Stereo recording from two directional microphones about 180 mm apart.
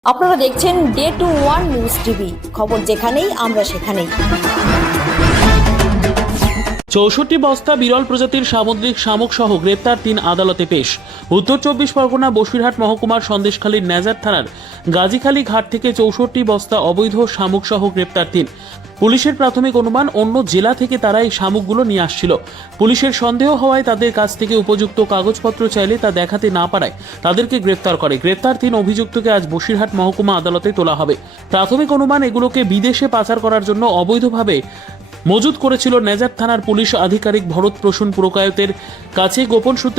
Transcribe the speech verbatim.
আপনারা দেখছেন day to one news TV, খবর যেখানেই আমরা সেখানেই। চৌষট্টি বস্তা বিরল প্রজাতির সামুদ্রিক শামুক সহ গ্রেপ্তার তিন আদালতে পেশ। উত্তর চব্বিশ পরগনা বসিরহাট মহকুমার সন্দেশখালীর নেজার থানার গাজীখালী ঘাট থেকে চৌষট্টি বস্তা অবৈধ শামুক সহ গ্রেপ্তার তিন। পুলিশের প্রাথমিক অনুমান অন্য জেলা থেকে তারা এই শামুকগুলো নিয়ে আসছিল। পুলিশের সন্দেহ হওয়ায় তাদের কাছ থেকে উপযুক্ত কাগজপত্র চাইলে তা দেখাতে না পারায় তাদেরকে গ্রেপ্তার করে। গ্রেপ্তার তিন অভিযুক্তকে আজ বসিরহাট মহকুমা আদালতে তোলা হবে। প্রাথমিক অনুমান এগুলোকে বিদেশে পাচার করার জন্য অবৈধভাবে মজুত করেছিল নেজার থানার পুলিশ আধিকারিক ভরত প্রসূন পুরকায়তের কাছে। গোপন সূত্রে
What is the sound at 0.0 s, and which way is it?
Speech, centre (ahead or behind).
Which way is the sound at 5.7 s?
Centre (ahead or behind).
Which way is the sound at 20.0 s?
20° right (ahead or behind).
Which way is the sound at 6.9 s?
35° right (ahead or behind).